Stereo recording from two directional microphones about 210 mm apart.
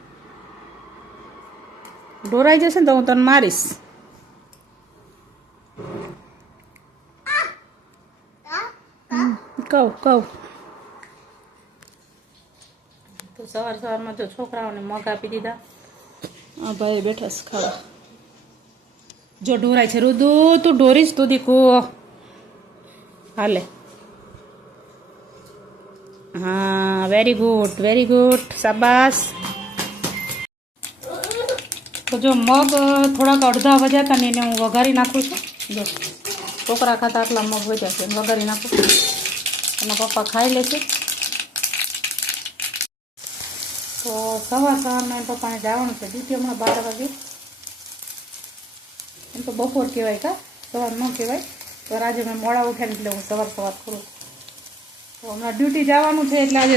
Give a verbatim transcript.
ઢોરાઈ જશે ને તો હું તને મારીશ. કહું કહું તો સવાર સવારમાં જો છોકરાઓને મગ આપી દીધા. હા ભાઈ બેઠા છે ખાવા. જો ઢોરાય છે રુદુ, તું ઢોરીશ તું દીકુ. હાલે હા વેરી ગુડ વેરી ગુડ શાબાશ. તો જો મગ થોડાક અડધા વજ્યા હતા ને એને હું વઘારી નાખું છું. જો છોકરા ખાતા આટલા મગ વજ્યા છે વઘારી નાખું. એના પપ્પા ખાઈ લે છે. તો સવાર સવારમાં પપ્પાને જવાનું છે ડ્યુટી હમણાં બાર વાગે. એમ તો બપોર કહેવાય કા સવાર ન કહેવાય. તો આજે મેં મોડા ઉઠ્યા એટલે હું સવાર સવાર કરું. તો હમણાં ડ્યુટી જવાનું છે એટલે આજે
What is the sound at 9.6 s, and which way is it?
Speech, 40° right (ahead or behind).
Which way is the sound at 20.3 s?
35° right (ahead or behind).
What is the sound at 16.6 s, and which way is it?
Speech, 25° right (ahead or behind).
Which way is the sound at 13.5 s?
10° right (ahead or behind).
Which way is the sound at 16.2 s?
45° right (ahead or behind).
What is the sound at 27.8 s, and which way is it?
Cutlery, 20° right (ahead or behind).